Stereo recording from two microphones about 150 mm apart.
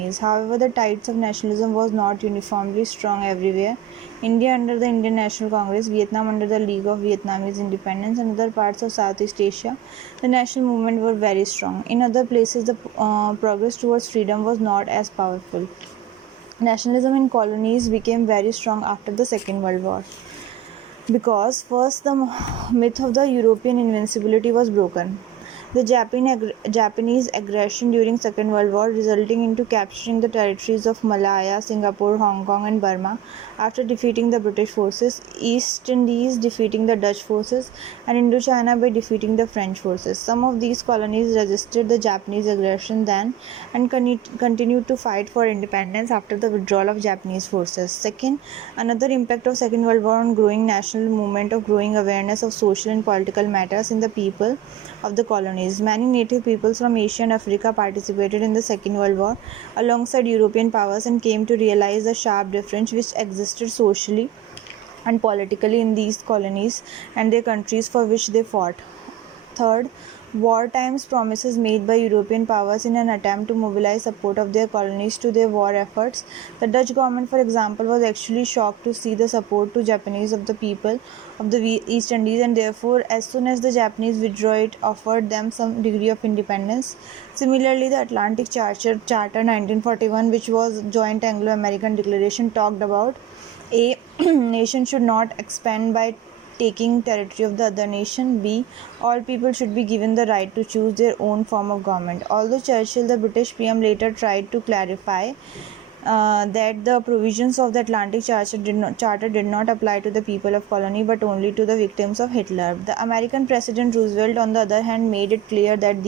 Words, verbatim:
However, the tides of nationalism was not uniformly strong everywhere. India under the Indian National Congress, Vietnam under the League of Vietnamese Independence, and other parts of Southeast Asia, the national movement were very strong. In other places, the uh, progress towards freedom was not as powerful. Nationalism in colonies became very strong after the Second World War. Because first, the myth of the European invincibility was broken. The Japanese aggression during Second World War, resulting into capturing the territories of Malaya, Singapore, Hong Kong and Burma after defeating the British forces, East Indies defeating the Dutch forces, and Indochina by defeating the French forces. Some of these colonies resisted the Japanese aggression then and con- continued to fight for independence after the withdrawal of Japanese forces. Second, another impact of Second World War on growing national movement of growing awareness of social and political matters in the people of the colonies. Many native peoples from Asia and Africa participated in the Second World War alongside European powers and came to realize the sharp difference which existed socially and politically in these colonies and their countries for which they fought. Third, wartime promises made by European powers in an attempt to mobilize support of their colonies to their war efforts. The Dutch government, for example, was actually shocked to see the support to Japanese of the people of the East Indies, and therefore, as soon as the Japanese withdrew, it offered them some degree of independence. Similarly, the Atlantic Charter, Charter nineteen forty-one, which was Joint Anglo-American Declaration, talked about A. Nation should not expand by taking territory of the other nation. B. All people should be given the right to choose their own form of government. Although Churchill, the British P M, later tried to clarify uh, that the provisions of the Atlantic Charter did not, Charter did not apply to the people of colony but only to the victims of Hitler. The American President Roosevelt, on the other hand, made it clear that the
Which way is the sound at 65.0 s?
40° right (ahead or behind).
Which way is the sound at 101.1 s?
30° right (ahead or behind).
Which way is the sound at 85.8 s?
40° right (ahead or behind).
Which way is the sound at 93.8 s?
35° right (ahead or behind).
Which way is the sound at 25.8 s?
45° right (ahead or behind).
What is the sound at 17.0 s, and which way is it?
A woman's voice, 40° right (ahead or behind).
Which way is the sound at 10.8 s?
50° right (ahead or behind).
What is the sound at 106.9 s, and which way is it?
Speech, 55° right (ahead or behind).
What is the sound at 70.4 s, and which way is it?
A woman's voice, 30° right (ahead or behind).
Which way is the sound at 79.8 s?
45° right (ahead or behind).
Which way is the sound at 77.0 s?
30° right (ahead or behind).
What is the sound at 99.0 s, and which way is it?
Speech, 35° right (ahead or behind).